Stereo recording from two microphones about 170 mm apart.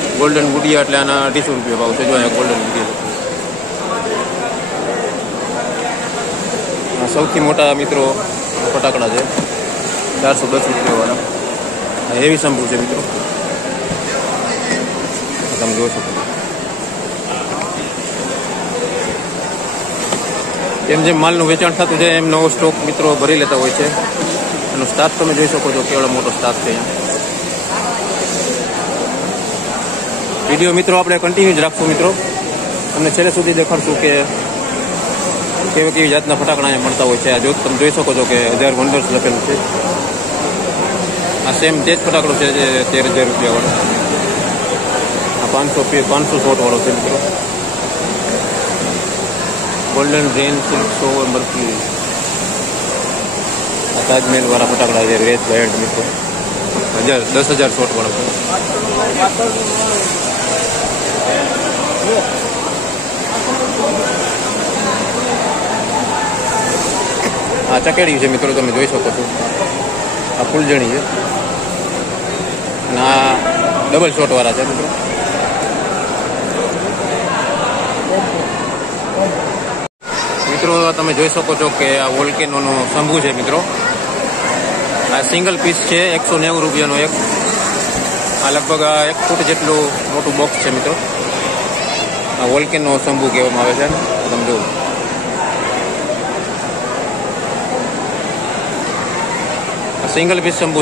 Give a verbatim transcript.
Golden ગુડિયા એટલે આના અઢીસો રૂપિયા ભાવ છે. જો અહીંયા ગોલ્ડન ગુડિયા સૌથી મોટા મિત્રો ફટાકડા છે ચારસો દસ રૂપિયા વાળા. હેવી શંભુ છે મિત્રો, તમે જોઈ શકો. જેમ જેમ માલનું વેચાણ થતું જાય એમ નવો સ્ટોક મિત્રો ભરી લેતા હોય છે. એનો સ્ટાફ તમે જોઈ શકો છો, કેવડો મોટો સ્ટાફ છે અહીંયા. વિડીયો મિત્રો આપણે કન્ટિન્યુ જ રાખશું મિત્રો, તમને છેલ્લે સુધી દેખાડશું કે કેવી કેવી જાતના ફટાકડા અહીંયા મળતા હોય છે. આ જો તમે જોઈ શકો છો કે હજાર વંડર્સ લખેલું છે. આ સેમ તે જ ફટાકડો છે જે તેર હજાર રૂપિયા વાળો. આ પાંચસો પાંચસો શોટ વાળો છે મિત્રો. ગોલ્ડન રેન સિલ્ક સો મર્ક્યુરી. આ તાજમહેલ વાળા ફટાકડા છે રેડ બેન્ડ મિત્રો, હજાર દસ હજાર શોટ વાળો છે. આ ચકેડી છે મિત્રો, તમે જોઈ શકો છો. આ ફૂલજણી છે અને આ ડબલ શોટ વાળા છે મિત્રો. મિત્રો તમે જોઈ શકો છો કે આ વોલ્કેનોનો શંભુ છે મિત્રો. આ સિંગલ પીસ છે એકસો નેવું રૂપિયાનો એક. આ લગભગ આ એક ફૂટ જેટલું મોટું બોક્સ છે મિત્રો. આ વોલ્કેનો શંભુ કહેવામાં આવે છે. તમે જુઓ સિંગલ પીસ શંભુ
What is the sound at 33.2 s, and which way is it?
Speech, 15° right (ahead or behind).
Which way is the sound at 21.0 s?
5° right (ahead or behind).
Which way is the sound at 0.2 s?
5° right (ahead or behind).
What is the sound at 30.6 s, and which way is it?
Speech, 10° right (ahead or behind).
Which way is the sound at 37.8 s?
10° right (ahead or behind).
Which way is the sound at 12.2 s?
10° right (ahead or behind).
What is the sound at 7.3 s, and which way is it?
Speech, 5° right (ahead or behind).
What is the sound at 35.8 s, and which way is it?
Speech, 15° right (ahead or behind).